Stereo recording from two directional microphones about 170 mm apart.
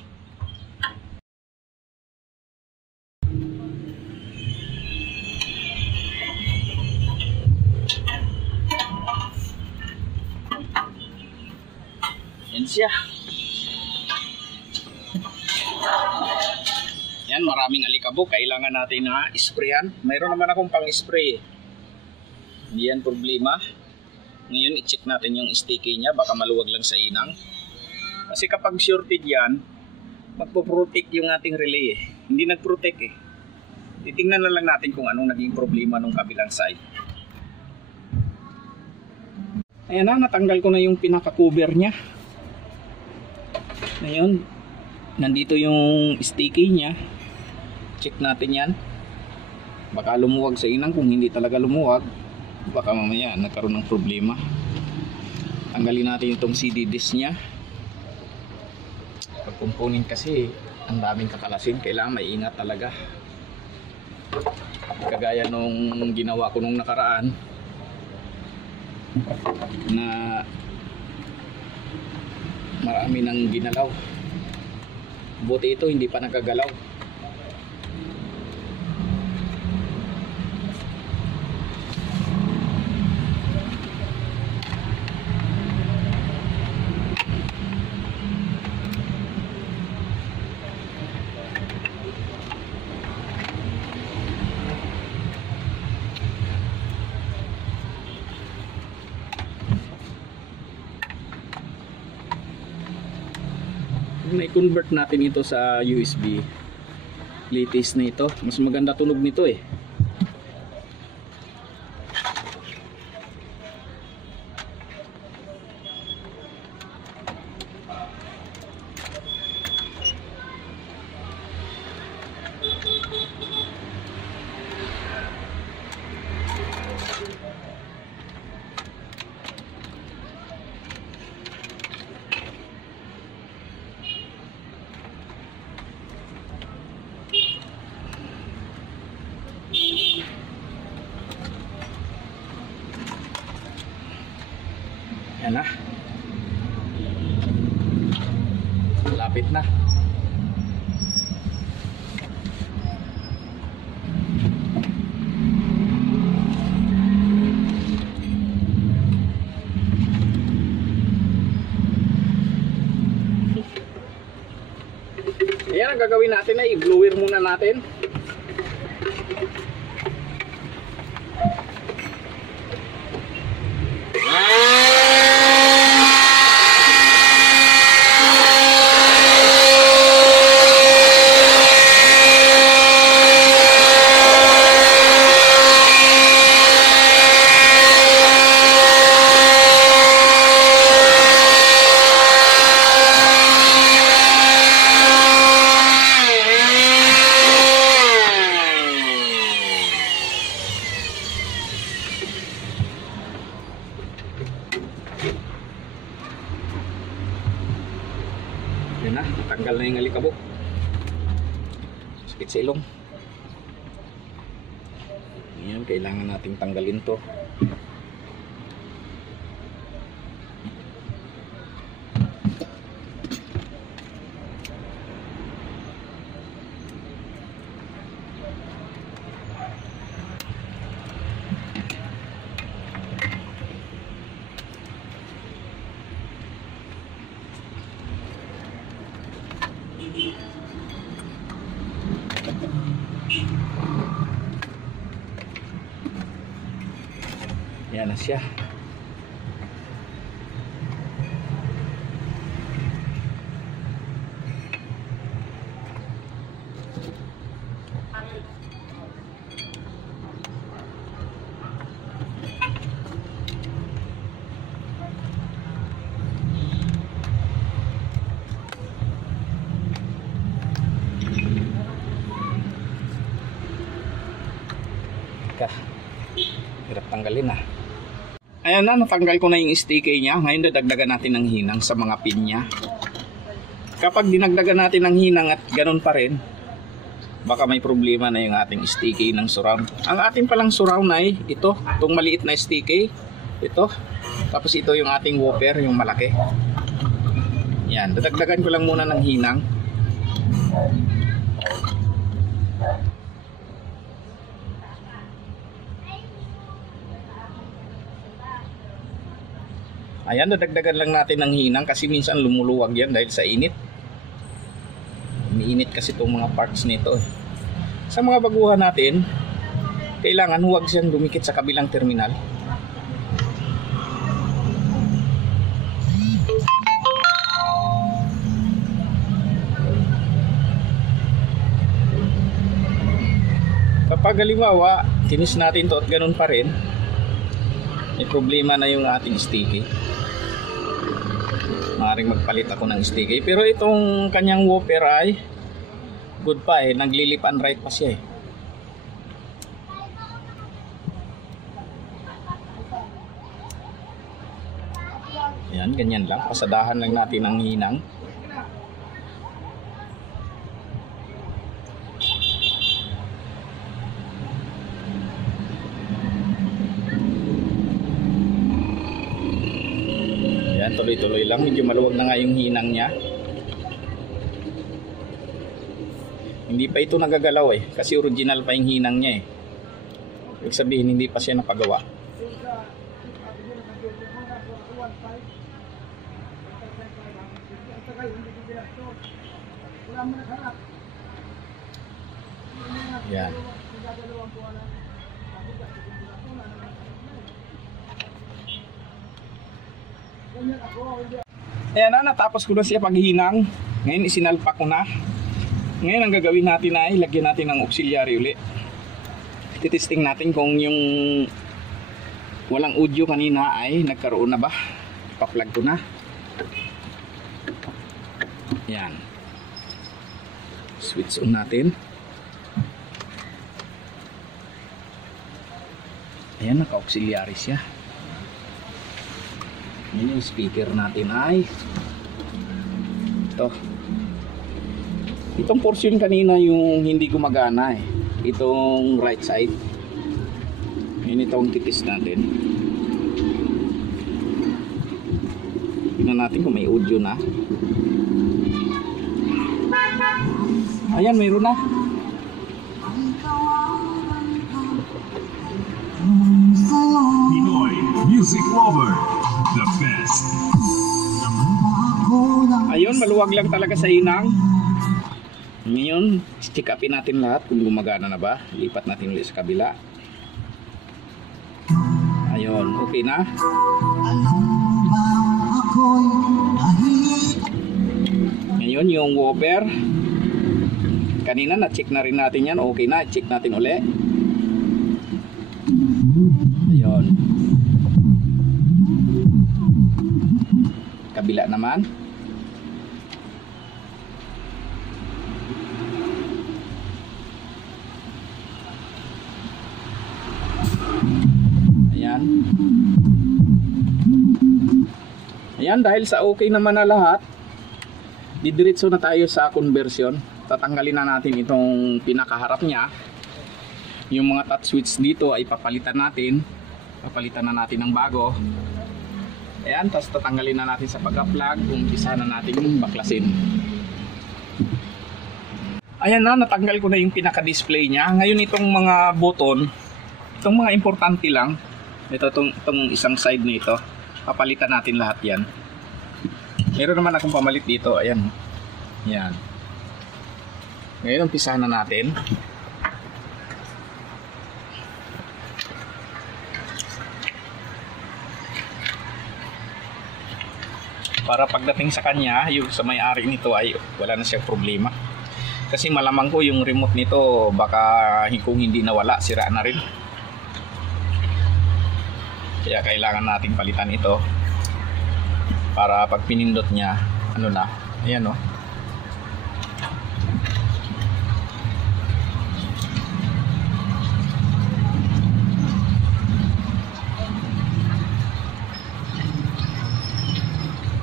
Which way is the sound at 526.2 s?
35° left (ahead or behind).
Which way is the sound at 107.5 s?
70° left (ahead or behind).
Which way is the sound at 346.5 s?
40° left (ahead or behind).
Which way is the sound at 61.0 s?
65° left (ahead or behind).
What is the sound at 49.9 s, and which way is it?
Speech, 35° left (ahead or behind).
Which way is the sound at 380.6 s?
45° left (ahead or behind).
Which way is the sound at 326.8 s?
55° right (ahead or behind).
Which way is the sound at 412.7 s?
40° left (ahead or behind).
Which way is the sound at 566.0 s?
50° left (ahead or behind).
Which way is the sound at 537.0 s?
40° left (ahead or behind).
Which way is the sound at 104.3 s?
70° left (ahead or behind).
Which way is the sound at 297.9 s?
45° left (ahead or behind).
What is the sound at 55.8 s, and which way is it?
Speech, 50° left (ahead or behind).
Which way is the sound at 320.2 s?
40° left (ahead or behind).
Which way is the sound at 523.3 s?
60° left (ahead or behind).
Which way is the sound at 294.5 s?
35° left (ahead or behind).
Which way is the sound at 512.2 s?
30° left (ahead or behind).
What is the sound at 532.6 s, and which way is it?
Speech, 45° left (ahead or behind).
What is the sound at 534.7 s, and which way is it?
Speech, 45° left (ahead or behind).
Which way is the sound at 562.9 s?
50° left (ahead or behind).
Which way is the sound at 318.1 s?
45° left (ahead or behind).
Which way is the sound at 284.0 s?
45° left (ahead or behind).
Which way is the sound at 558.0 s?
50° left (ahead or behind).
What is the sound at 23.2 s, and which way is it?
Speech, 35° left (ahead or behind).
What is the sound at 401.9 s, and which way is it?
Speech, 60° left (ahead or behind).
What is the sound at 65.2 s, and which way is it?
Speech, 60° left (ahead or behind).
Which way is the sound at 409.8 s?
50° left (ahead or behind).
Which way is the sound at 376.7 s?
50° left (ahead or behind).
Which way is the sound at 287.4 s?
40° left (ahead or behind).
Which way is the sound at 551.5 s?
55° left (ahead or behind).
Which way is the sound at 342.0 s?
40° left (ahead or behind).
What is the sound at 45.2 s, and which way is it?
Speech, 60° left (ahead or behind).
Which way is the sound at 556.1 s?
50° left (ahead or behind).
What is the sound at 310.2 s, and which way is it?
Speech, 45° left (ahead or behind).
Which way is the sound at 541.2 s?
30° left (ahead or behind).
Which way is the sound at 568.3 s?
50° left (ahead or behind).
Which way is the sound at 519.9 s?
40° left (ahead or behind).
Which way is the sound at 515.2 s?
70° left (ahead or behind).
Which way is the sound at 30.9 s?
30° left (ahead or behind).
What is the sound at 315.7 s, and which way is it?
Speech, 45° left (ahead or behind).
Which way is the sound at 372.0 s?
45° left (ahead or behind).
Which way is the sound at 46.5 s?
50° left (ahead or behind).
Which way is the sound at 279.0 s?
50° left (ahead or behind).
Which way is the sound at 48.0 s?
50° left (ahead or behind).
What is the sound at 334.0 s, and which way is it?
Speech, 45° left (ahead or behind).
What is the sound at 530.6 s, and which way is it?
Speech, 45° left (ahead or behind).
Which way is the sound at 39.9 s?
65° left (ahead or behind).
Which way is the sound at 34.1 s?
45° left (ahead or behind).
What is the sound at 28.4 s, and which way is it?
Speech, 40° left (ahead or behind).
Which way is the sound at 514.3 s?
40° left (ahead or behind).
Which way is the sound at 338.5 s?
40° left (ahead or behind).